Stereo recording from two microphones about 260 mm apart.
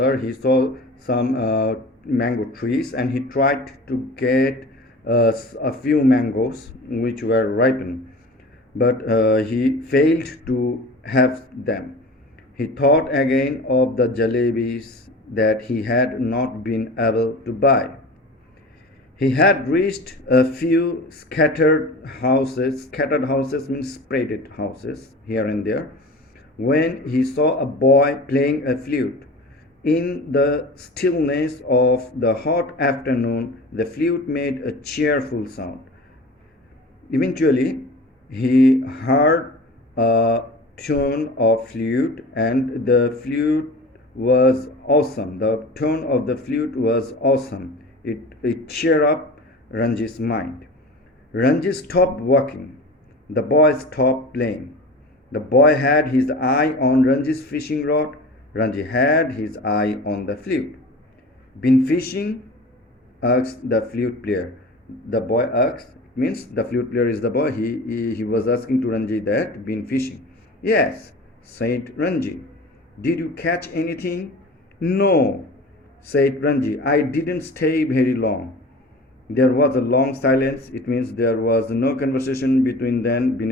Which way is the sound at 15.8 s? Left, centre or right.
Left.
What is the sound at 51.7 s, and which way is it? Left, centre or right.
Speech, left.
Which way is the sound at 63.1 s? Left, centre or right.
Left.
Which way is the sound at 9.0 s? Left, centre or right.
Left.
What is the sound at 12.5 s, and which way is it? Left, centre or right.
Speech, left.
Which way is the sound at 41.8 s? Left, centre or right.
Left.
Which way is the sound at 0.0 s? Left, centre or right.
Left.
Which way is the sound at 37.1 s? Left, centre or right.
Left.